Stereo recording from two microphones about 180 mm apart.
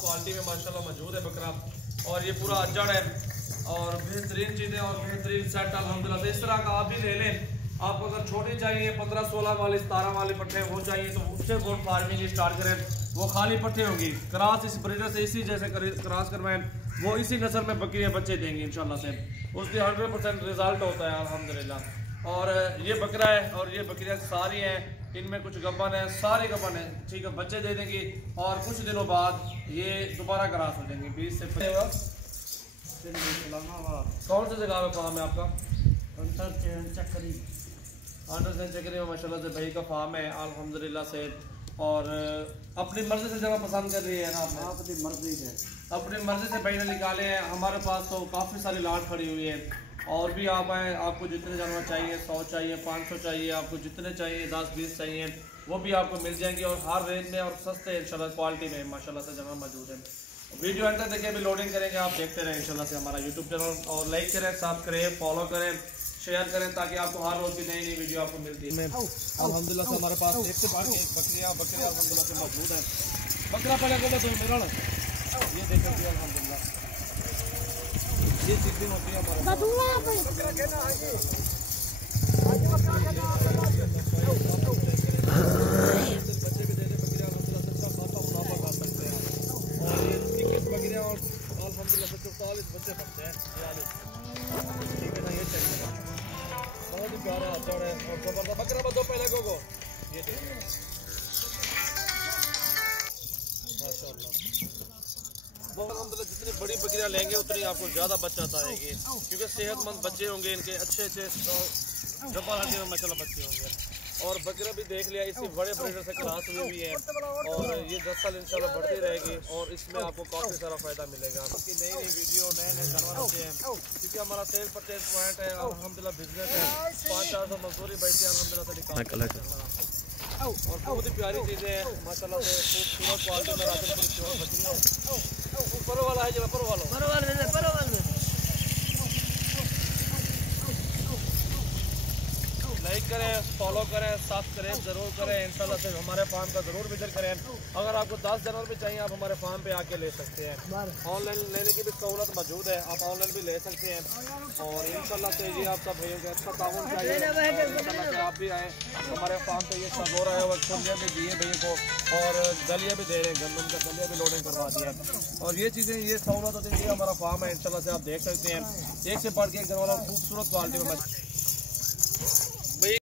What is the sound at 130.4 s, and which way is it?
Speech, centre (ahead or behind).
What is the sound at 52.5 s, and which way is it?
A man's voice, 10° left (ahead or behind).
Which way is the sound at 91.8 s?
Centre (ahead or behind).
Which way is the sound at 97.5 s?
35° left (ahead or behind).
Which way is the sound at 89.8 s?
55° left (ahead or behind).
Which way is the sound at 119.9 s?
5° right (ahead or behind).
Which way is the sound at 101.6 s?
15° right (ahead or behind).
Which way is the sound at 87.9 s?
45° left (ahead or behind).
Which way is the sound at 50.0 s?
10° left (ahead or behind).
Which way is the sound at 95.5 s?
Centre (ahead or behind).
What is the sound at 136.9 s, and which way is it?
Speech, 20° right (ahead or behind).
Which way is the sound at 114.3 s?
Centre (ahead or behind).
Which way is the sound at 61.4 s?
5° left (ahead or behind).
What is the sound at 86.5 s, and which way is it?
Vehicle, 70° left (ahead or behind).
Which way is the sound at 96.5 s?
15° left (ahead or behind).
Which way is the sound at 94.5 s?
15° left (ahead or behind).